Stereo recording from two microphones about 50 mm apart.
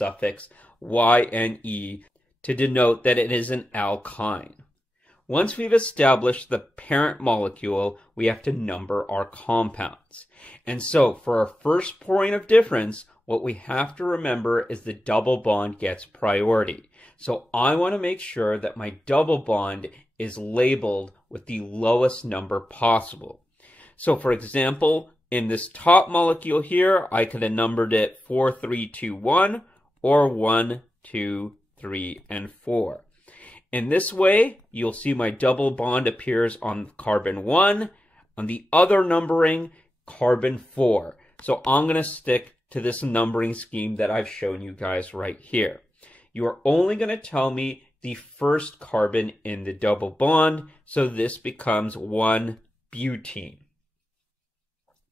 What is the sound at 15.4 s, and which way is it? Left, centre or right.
Speech, left.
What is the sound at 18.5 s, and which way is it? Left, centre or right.
Speech, left.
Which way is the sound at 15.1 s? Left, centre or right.
Centre.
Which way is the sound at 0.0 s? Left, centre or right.
Left.